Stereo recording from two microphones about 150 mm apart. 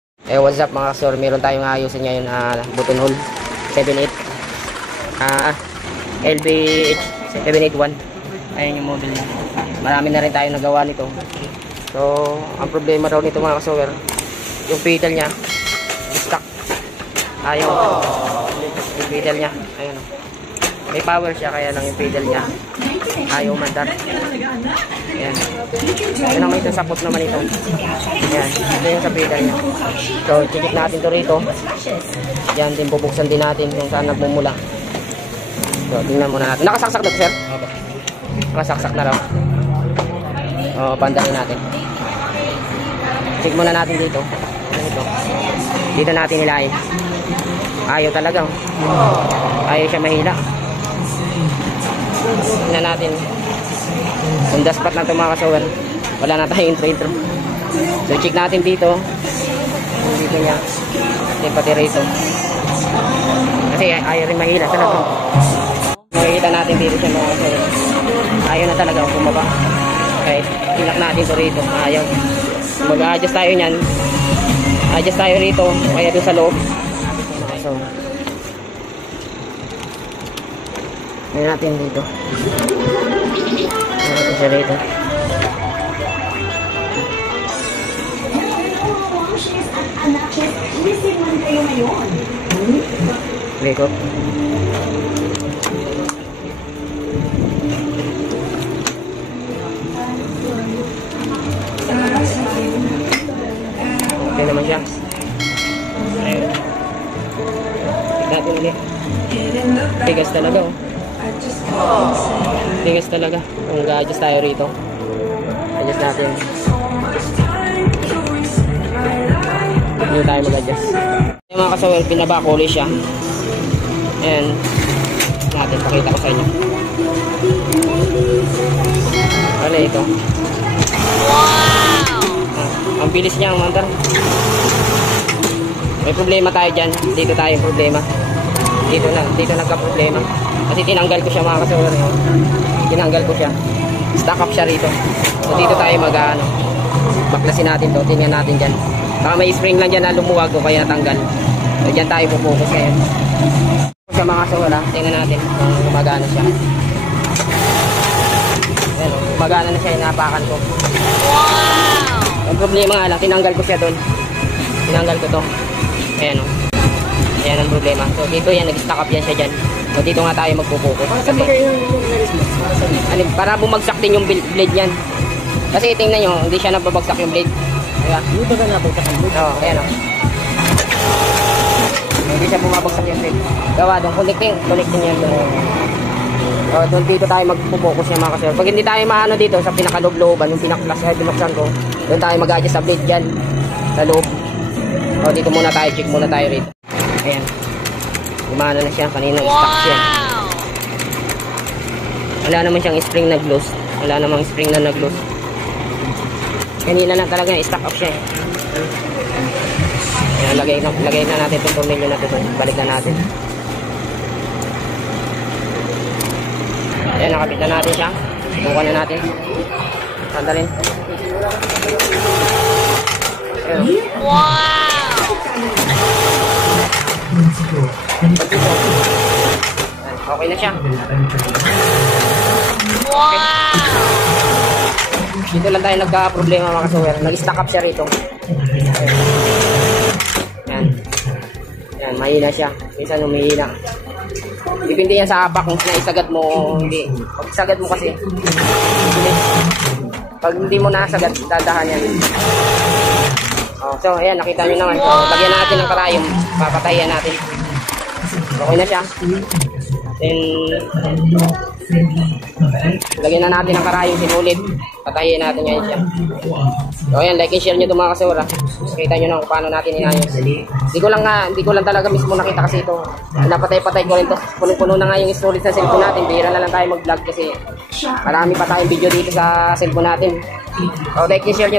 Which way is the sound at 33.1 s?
25° left (ahead or behind).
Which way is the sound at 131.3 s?
Centre (ahead or behind).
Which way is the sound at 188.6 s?
10° left (ahead or behind).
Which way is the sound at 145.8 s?
35° left (ahead or behind).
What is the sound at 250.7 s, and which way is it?
Speech, 15° left (ahead or behind).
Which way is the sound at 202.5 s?
Centre (ahead or behind).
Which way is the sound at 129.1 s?
Centre (ahead or behind).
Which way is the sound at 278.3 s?
15° left (ahead or behind).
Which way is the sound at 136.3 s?
40° left (ahead or behind).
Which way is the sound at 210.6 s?
10° left (ahead or behind).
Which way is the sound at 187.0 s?
20° left (ahead or behind).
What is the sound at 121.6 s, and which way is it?
Speech, 50° left (ahead or behind).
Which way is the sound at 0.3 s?
Centre (ahead or behind).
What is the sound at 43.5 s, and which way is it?
Speech, 10° left (ahead or behind).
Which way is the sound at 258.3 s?
Centre (ahead or behind).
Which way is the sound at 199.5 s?
Centre (ahead or behind).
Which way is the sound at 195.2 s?
Centre (ahead or behind).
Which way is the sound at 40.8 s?
5° left (ahead or behind).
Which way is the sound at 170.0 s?
5° right (ahead or behind).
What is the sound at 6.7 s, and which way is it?
Speech, centre (ahead or behind).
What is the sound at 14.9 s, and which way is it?
Train, centre (ahead or behind).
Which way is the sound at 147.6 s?
30° left (ahead or behind).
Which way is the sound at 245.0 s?
15° left (ahead or behind).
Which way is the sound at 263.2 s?
25° left (ahead or behind).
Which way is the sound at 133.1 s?
40° left (ahead or behind).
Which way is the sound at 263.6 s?
5° left (ahead or behind).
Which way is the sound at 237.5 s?
15° left (ahead or behind).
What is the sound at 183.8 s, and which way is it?
Speech, 30° left (ahead or behind).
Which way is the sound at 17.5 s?
Centre (ahead or behind).